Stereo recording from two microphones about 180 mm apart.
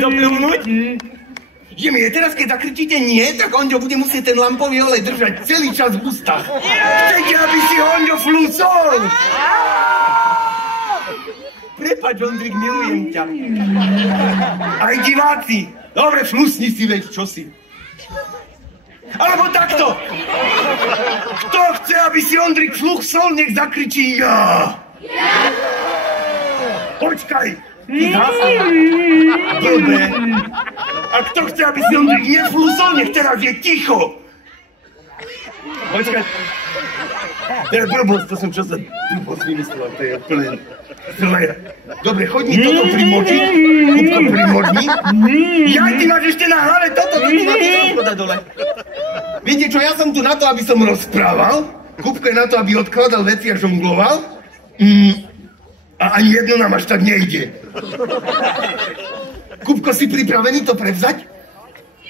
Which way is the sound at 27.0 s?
45° right (ahead or behind).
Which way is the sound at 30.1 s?
10° left (ahead or behind).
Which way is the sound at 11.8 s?
40° right (ahead or behind).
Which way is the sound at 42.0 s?
45° right (ahead or behind).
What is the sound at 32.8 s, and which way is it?
A man's voice, 35° right (ahead or behind).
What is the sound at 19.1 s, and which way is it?
Speech, 35° right (ahead or behind).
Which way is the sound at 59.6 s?
40° right (ahead or behind).